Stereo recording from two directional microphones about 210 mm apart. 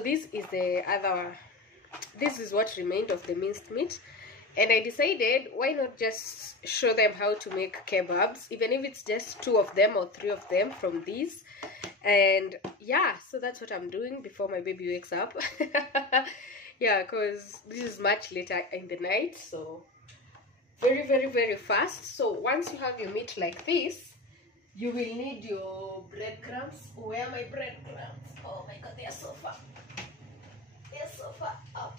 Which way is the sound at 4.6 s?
45° left (ahead or behind).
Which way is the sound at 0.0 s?
45° left (ahead or behind).